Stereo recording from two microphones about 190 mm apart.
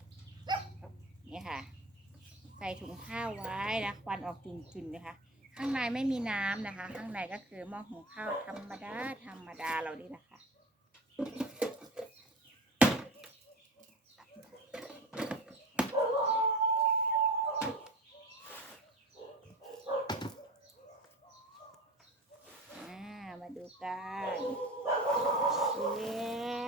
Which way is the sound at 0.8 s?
Centre (ahead or behind).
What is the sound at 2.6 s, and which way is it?
A woman's voice, 5° right (ahead or behind).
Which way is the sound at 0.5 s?
20° right (ahead or behind).